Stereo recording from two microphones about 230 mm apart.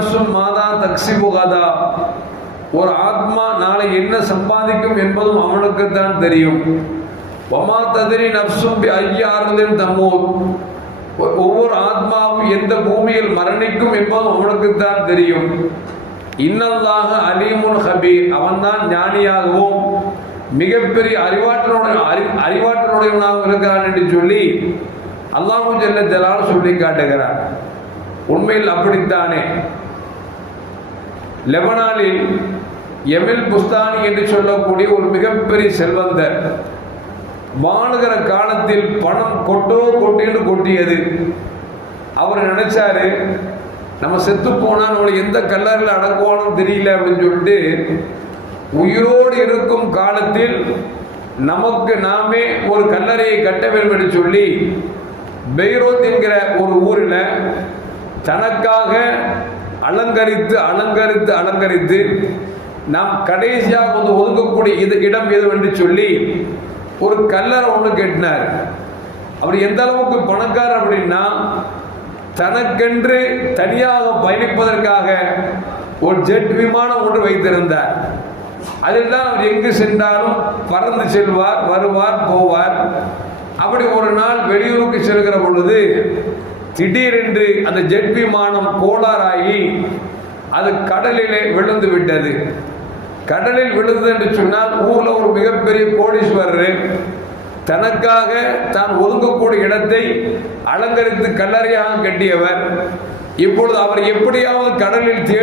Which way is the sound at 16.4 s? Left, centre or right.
Left.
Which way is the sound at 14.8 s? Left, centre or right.
Left.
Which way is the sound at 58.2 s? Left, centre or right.
Left.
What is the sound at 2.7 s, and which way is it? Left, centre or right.
Speech, left.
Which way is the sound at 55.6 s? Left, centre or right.
Left.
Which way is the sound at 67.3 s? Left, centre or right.
Left.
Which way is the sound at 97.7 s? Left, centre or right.
Left.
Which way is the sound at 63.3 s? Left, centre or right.
Left.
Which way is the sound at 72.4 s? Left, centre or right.
Left.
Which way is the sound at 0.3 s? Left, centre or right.
Left.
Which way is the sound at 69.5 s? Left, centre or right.
Left.